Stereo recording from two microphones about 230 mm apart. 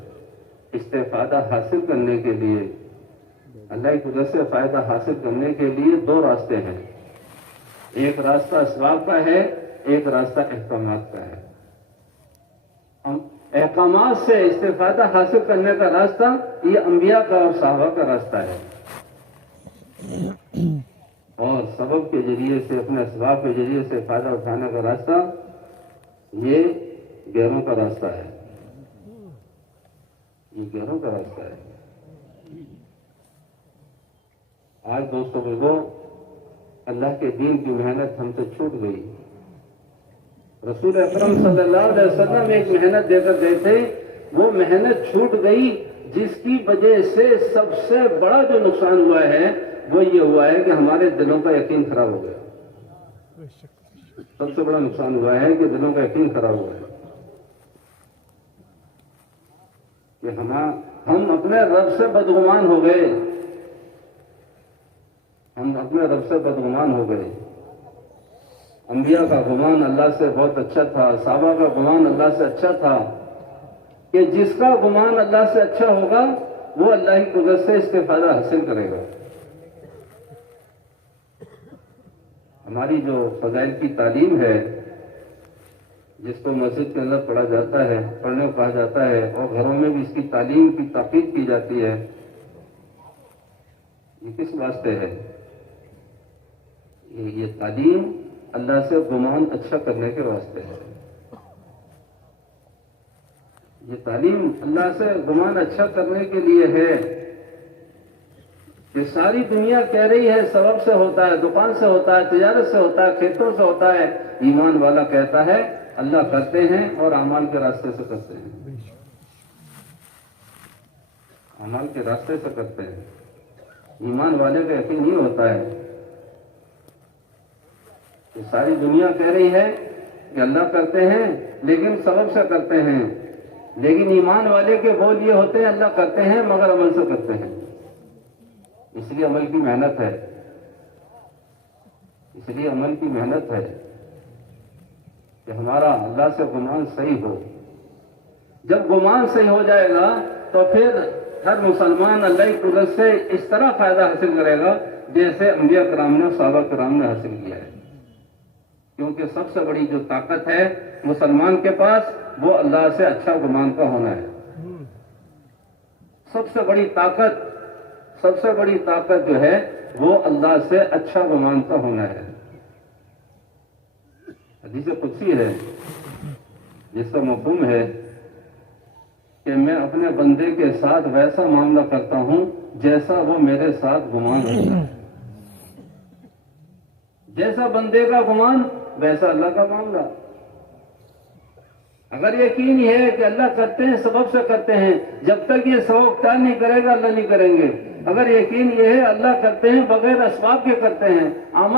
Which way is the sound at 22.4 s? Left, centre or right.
Right.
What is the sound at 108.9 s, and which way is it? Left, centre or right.
A man's voice, right.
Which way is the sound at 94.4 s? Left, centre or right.
Right.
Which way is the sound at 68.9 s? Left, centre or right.
Right.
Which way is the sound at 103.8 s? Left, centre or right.
Right.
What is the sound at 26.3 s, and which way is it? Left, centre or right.
A man's voice, right.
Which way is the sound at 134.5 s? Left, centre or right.
Right.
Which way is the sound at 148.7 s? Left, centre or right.
Right.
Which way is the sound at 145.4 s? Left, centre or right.
Right.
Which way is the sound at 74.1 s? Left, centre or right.
Right.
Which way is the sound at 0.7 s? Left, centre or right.
Right.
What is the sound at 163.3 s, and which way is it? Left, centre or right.
A man's voice, right.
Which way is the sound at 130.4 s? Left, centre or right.
Right.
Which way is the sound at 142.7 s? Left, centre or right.
Right.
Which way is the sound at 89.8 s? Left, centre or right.
Right.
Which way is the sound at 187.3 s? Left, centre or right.
Right.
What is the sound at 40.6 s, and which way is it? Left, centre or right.
A man's voice, right.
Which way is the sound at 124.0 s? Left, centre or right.
Right.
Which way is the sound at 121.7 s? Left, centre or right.
Right.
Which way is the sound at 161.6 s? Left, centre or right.
Right.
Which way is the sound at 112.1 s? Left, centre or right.
Right.